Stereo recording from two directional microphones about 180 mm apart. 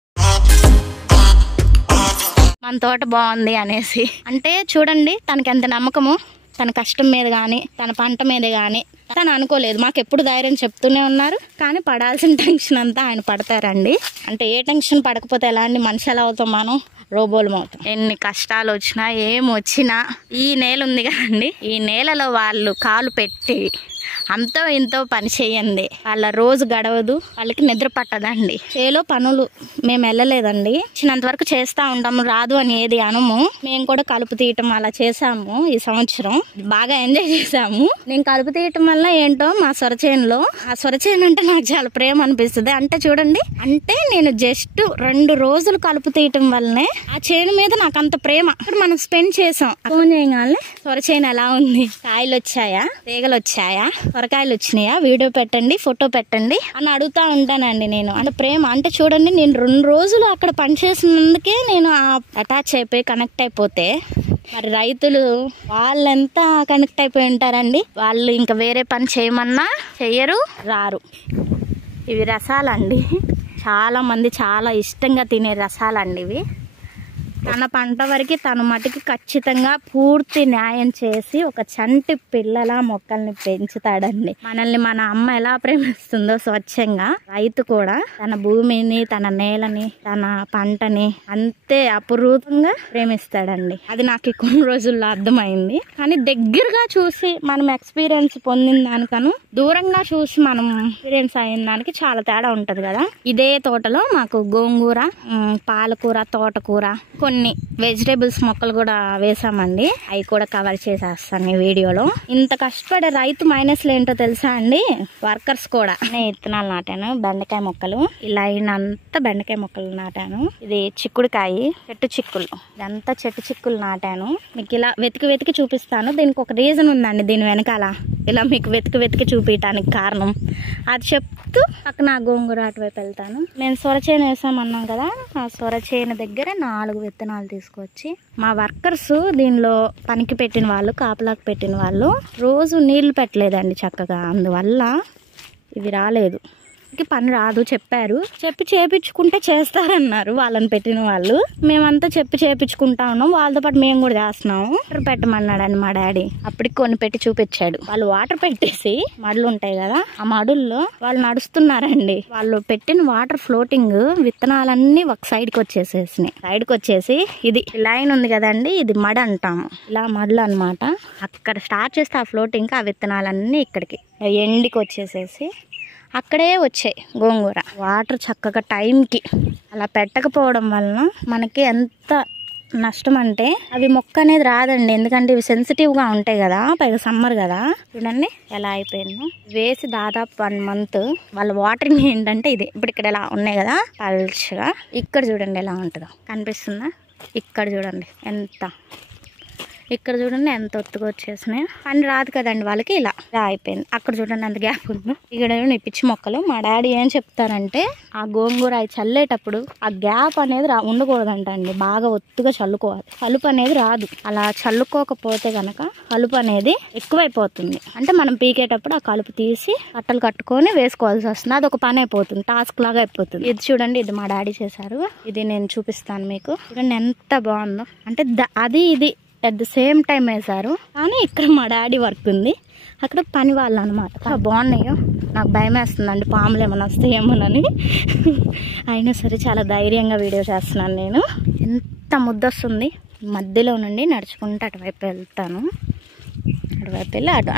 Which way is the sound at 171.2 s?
10° right (ahead or behind).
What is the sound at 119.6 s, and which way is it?
Speech, 35° right (ahead or behind).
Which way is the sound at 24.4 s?
20° right (ahead or behind).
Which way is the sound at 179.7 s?
10° right (ahead or behind).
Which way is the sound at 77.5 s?
50° right (ahead or behind).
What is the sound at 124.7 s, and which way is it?
Speech, 45° right (ahead or behind).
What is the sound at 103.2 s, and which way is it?
Speech, 50° right (ahead or behind).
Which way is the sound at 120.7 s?
15° right (ahead or behind).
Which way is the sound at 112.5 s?
40° right (ahead or behind).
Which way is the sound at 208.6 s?
20° right (ahead or behind).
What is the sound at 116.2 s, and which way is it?
Speech, 10° right (ahead or behind).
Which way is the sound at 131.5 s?
50° right (ahead or behind).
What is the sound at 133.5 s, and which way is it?
Speech, 30° right (ahead or behind).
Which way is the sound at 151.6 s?
50° right (ahead or behind).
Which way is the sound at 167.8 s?
15° right (ahead or behind).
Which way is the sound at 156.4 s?
Centre (ahead or behind).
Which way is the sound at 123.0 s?
15° right (ahead or behind).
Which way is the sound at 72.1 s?
10° right (ahead or behind).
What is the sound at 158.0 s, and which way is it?
A woman's voice, 35° right (ahead or behind).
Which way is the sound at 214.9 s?
20° right (ahead or behind).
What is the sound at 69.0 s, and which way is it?
Speech, 10° right (ahead or behind).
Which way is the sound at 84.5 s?
50° right (ahead or behind).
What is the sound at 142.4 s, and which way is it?
A woman's voice, 50° right (ahead or behind).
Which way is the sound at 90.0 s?
45° right (ahead or behind).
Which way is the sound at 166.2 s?
40° right (ahead or behind).